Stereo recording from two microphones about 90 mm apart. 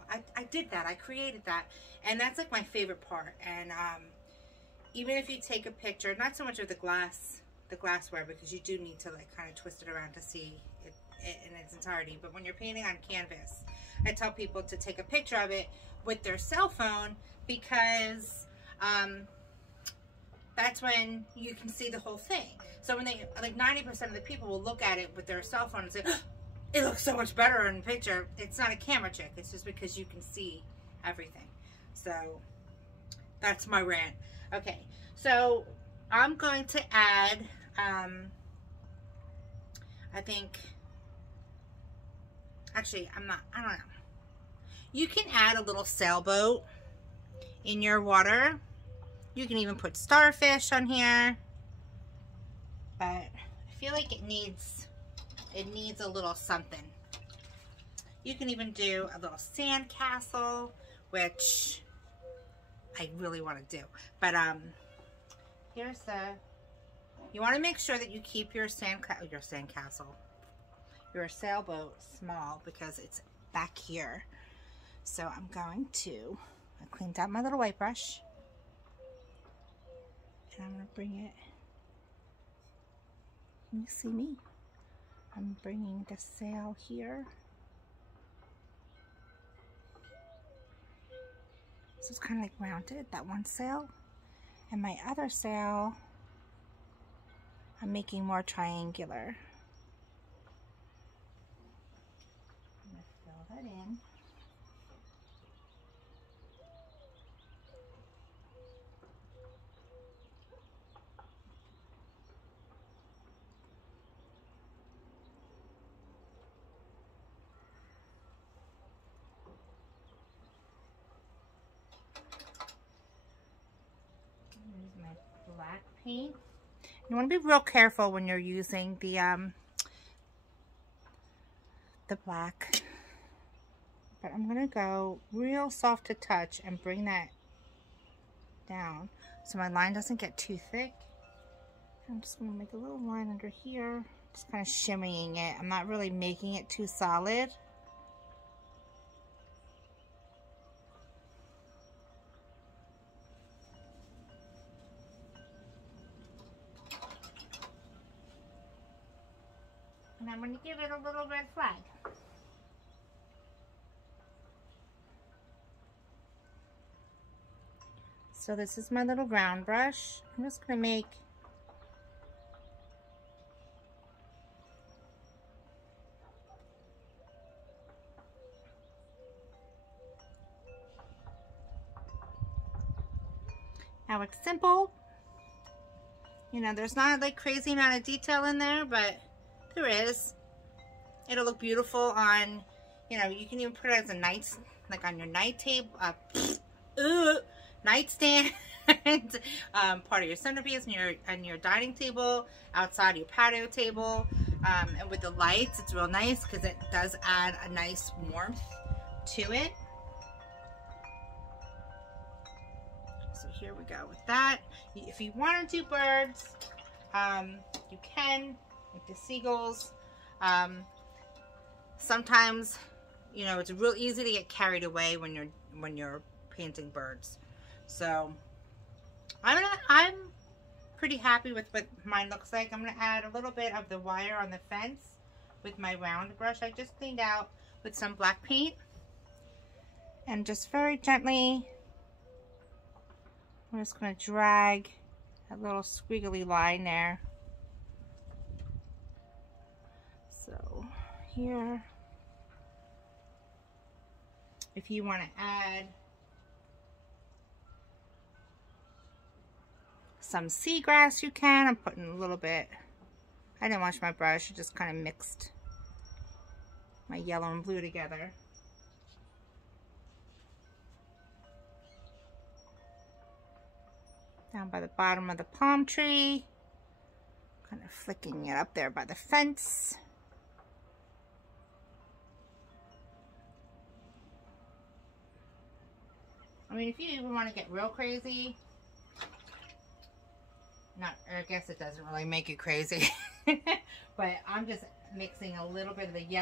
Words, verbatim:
I, I did that. I created that. And that's like my favorite part. And um, even if you take a picture, not so much of the glass, the glassware, because you do need to like kind of twist it around to see it, it in its entirety. But when you're painting on canvas, I tell people to take a picture of it with their cell phone, because um, that's when you can see the whole thing. So when they, like ninety percent of the people will look at it with their cell phone and say, oh, it looks so much better in the picture. It's not a camera trick. It's just because you can see everything. So that's my rant. Okay, so I'm going to add, um, I think, actually, I'm not, I don't know. You can add a little sailboat in your water. You can even put starfish on here. But I feel like it needs, it needs a little something. You can even do a little sand castle, which I really want to do. But um, here's the, you want to make sure that you keep your sand, your sand castle, your sailboat small, because it's back here. So I'm going to, I cleaned out my little white brush, and I'm going to bring it, can you see me? I'm bringing the sail here. So it's kind of like rounded, that one sail. And my other sail, I'm making more triangular. I'm going to fill that in. Black paint. You want to be real careful when you're using the um the black, but I'm gonna go real soft to touch and bring that down so my line doesn't get too thick. I'm just gonna make a little line under here, just kind of shimmying it. I'm not really making it too solid. And I'm going to give it a little red flag. So this is my little round brush. I'm just going to make now it's simple. You know, there's not like crazy amount of detail in there, but there is. It'll look beautiful on, you know, you can even put it as a night, like on your night table, uh, uh, nightstand, um, part of your centerpiece and your, and your dining table, outside your patio table. Um, and with the lights, it's real nice because it does add a nice warmth to it. So here we go with that. If you want to do birds, um, you can. Like the seagulls. Um, sometimes, you know, it's real easy to get carried away when you're when you're painting birds. So I'm gonna, I'm pretty happy with what mine looks like. I'm gonna add a little bit of the wire on the fence with my round brush I just cleaned out with some black paint, and just very gently, I'm just gonna drag a little squiggly line there. So here, if you want to add some seagrass, you can. I'm putting a little bit, I didn't wash my brush, I just kind of mixed my yellow and blue together. Down by the bottom of the palm tree, kind of flicking it up there by the fence. I mean, if you even want to get real crazy, not, I guess it doesn't really make you crazy, but I'm just mixing a little bit of the yellow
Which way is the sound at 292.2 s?
5° right (ahead or behind).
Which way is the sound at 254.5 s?
30° right (ahead or behind).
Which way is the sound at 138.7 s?
30° right (ahead or behind).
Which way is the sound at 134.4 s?
35° right (ahead or behind).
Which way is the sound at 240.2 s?
10° right (ahead or behind).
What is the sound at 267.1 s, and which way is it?
A woman's voice, 25° right (ahead or behind).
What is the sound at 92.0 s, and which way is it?
A woman's voice, 15° right (ahead or behind).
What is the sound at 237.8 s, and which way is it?
A woman's voice, 10° left (ahead or behind).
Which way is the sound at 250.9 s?
15° right (ahead or behind).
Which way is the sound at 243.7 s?
15° right (ahead or behind).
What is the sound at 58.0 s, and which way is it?
A woman's voice, 5° left (ahead or behind).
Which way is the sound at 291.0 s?
15° right (ahead or behind).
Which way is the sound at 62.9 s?
10° left (ahead or behind).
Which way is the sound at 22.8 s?
15° left (ahead or behind).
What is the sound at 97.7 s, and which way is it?
Speech, 25° right (ahead or behind).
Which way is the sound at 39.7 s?
15° left (ahead or behind).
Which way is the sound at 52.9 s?
5° right (ahead or behind).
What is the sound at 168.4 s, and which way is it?
A woman's voice, 30° right (ahead or behind).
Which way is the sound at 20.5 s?
20° left (ahead or behind).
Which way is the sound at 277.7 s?
25° right (ahead or behind).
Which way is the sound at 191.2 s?
15° left (ahead or behind).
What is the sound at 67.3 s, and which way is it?
A woman's voice, 15° left (ahead or behind).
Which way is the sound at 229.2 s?
10° left (ahead or behind).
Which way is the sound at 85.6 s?
10° right (ahead or behind).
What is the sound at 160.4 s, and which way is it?
A woman's voice, 20° right (ahead or behind).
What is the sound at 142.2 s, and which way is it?
Speech, 25° right (ahead or behind).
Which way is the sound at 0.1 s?
20° left (ahead or behind).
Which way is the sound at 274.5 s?
20° right (ahead or behind).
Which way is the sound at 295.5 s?
25° right (ahead or behind).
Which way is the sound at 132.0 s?
25° right (ahead or behind).